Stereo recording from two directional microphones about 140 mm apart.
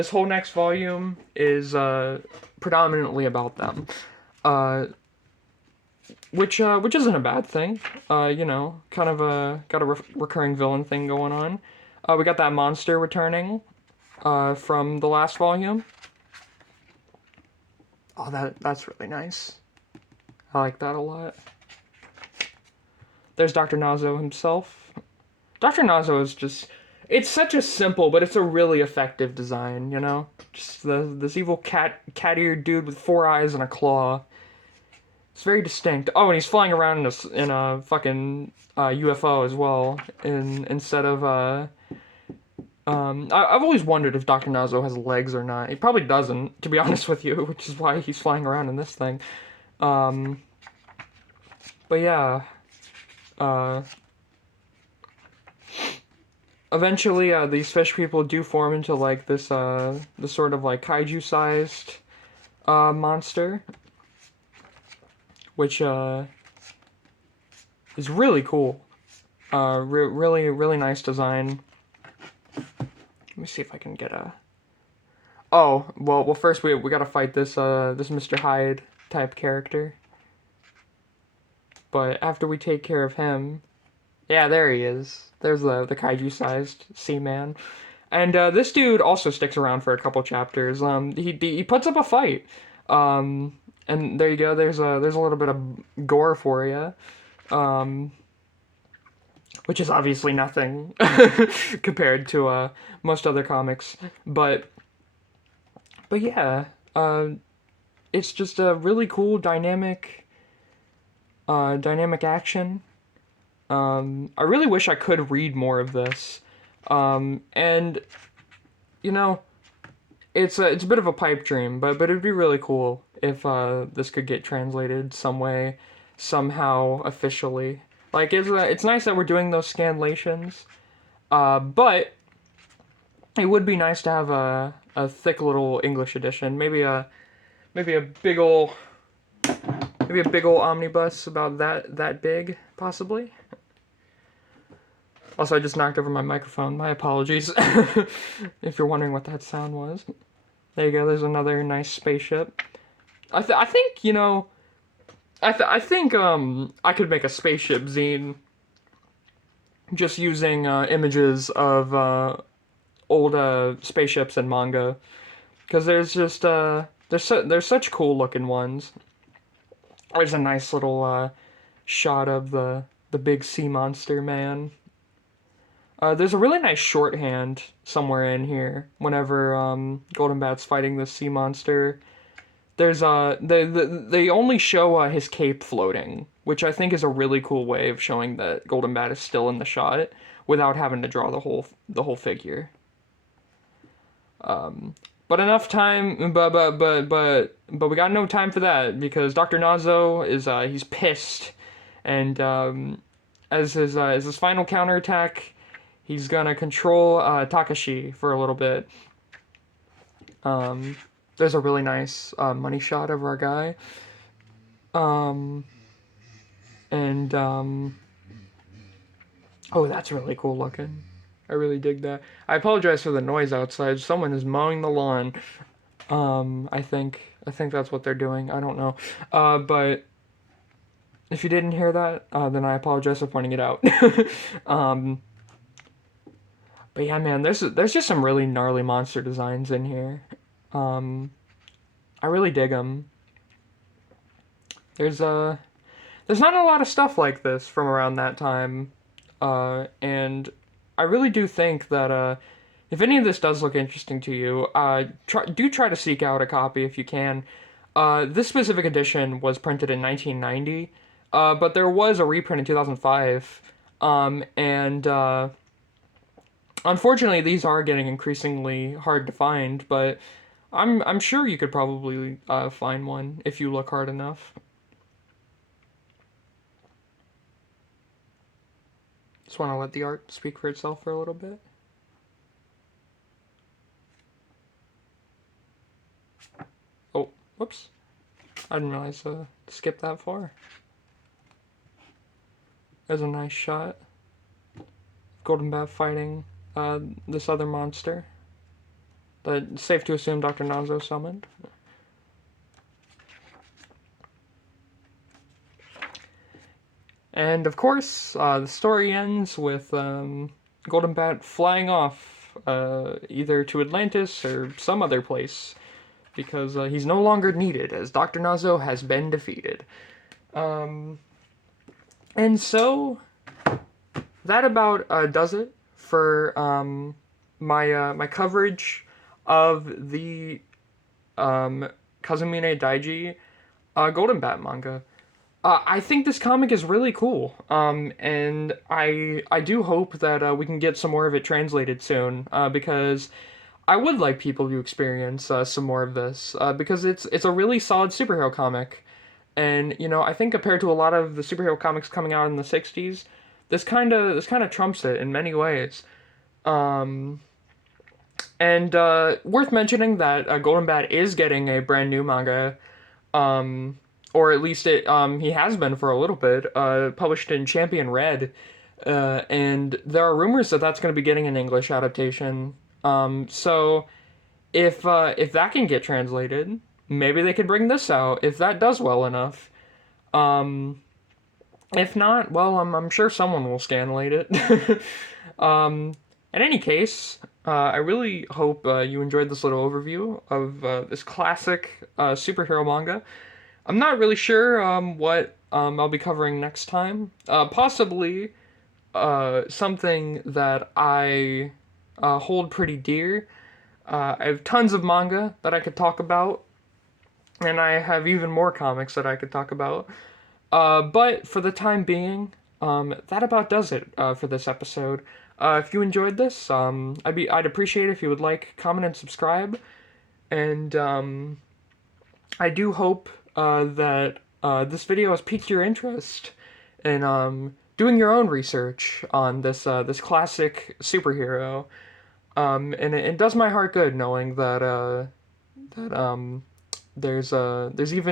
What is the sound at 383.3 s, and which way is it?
Speech, 35° left (ahead or behind).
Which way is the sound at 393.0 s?
10° left (ahead or behind).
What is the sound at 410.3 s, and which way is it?
Speech, 40° left (ahead or behind).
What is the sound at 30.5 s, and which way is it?
Speech, 55° left (ahead or behind).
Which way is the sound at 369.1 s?
40° left (ahead or behind).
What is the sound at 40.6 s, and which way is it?
Speech, 40° left (ahead or behind).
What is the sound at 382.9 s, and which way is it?
Speech, 20° left (ahead or behind).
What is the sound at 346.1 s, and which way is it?
Speech, 30° left (ahead or behind).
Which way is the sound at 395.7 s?
45° left (ahead or behind).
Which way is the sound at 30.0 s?
40° left (ahead or behind).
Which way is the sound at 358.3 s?
10° left (ahead or behind).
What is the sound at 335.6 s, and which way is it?
Speech, 35° left (ahead or behind).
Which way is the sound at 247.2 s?
20° left (ahead or behind).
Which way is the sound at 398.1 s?
15° left (ahead or behind).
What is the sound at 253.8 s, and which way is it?
Speech, 40° left (ahead or behind).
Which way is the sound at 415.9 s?
40° left (ahead or behind).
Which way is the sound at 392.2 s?
45° left (ahead or behind).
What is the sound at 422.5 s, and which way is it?
Speech, 10° left (ahead or behind).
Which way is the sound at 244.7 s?
45° left (ahead or behind).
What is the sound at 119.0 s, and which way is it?
Speech, 35° left (ahead or behind).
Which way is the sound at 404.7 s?
25° left (ahead or behind).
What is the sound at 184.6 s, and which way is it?
Speech, 50° left (ahead or behind).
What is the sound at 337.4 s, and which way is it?
Speech, 10° left (ahead or behind).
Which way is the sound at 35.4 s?
35° left (ahead or behind).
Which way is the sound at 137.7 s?
5° right (ahead or behind).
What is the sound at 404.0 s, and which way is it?
Speech, 10° left (ahead or behind).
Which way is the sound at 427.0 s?
25° left (ahead or behind).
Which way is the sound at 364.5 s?
35° left (ahead or behind).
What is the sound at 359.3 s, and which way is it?
Speech, 35° left (ahead or behind).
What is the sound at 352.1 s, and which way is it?
Speech, 35° left (ahead or behind).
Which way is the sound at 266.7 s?
45° left (ahead or behind).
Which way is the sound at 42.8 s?
40° left (ahead or behind).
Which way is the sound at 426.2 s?
10° left (ahead or behind).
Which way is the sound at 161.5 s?
25° left (ahead or behind).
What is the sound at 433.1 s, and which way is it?
Speech, 30° left (ahead or behind).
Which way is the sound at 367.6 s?
35° left (ahead or behind).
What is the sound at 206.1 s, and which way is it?
Speech, 40° left (ahead or behind).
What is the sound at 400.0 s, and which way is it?
Speech, 30° left (ahead or behind).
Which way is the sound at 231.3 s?
45° left (ahead or behind).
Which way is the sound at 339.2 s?
25° left (ahead or behind).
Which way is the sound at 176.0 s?
45° left (ahead or behind).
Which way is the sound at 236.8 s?
40° left (ahead or behind).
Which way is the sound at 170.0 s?
45° left (ahead or behind).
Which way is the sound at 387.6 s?
10° left (ahead or behind).